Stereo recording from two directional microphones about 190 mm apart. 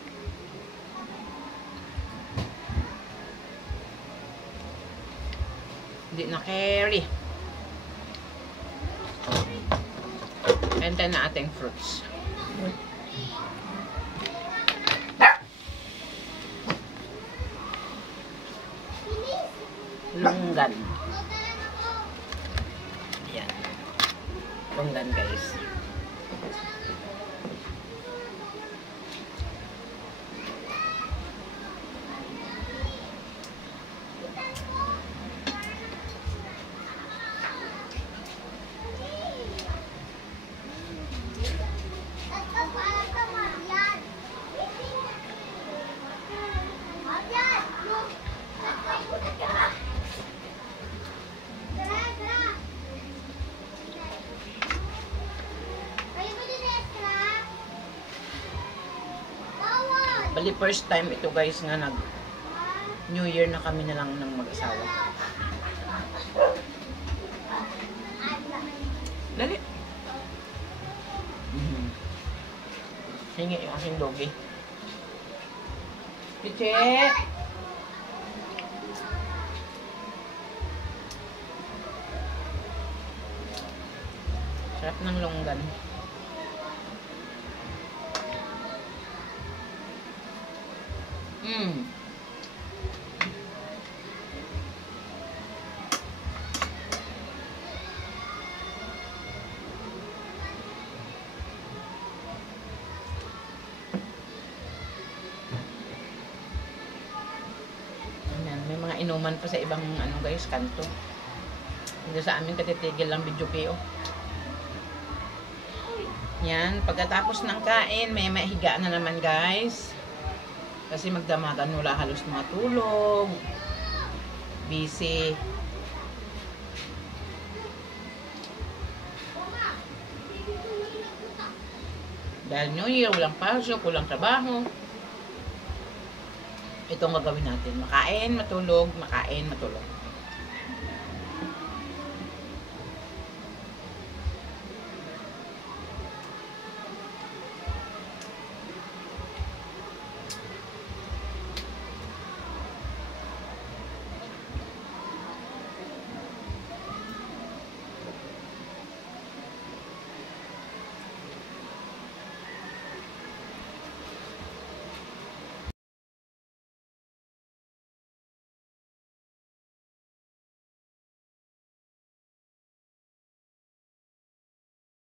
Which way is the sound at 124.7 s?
Centre (ahead or behind).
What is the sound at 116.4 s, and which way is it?
A woman's voice, centre (ahead or behind).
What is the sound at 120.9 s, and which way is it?
A woman's voice, centre (ahead or behind).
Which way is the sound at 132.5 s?
Centre (ahead or behind).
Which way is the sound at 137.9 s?
Centre (ahead or behind).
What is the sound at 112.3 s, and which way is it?
A woman's voice, centre (ahead or behind).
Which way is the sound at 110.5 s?
Centre (ahead or behind).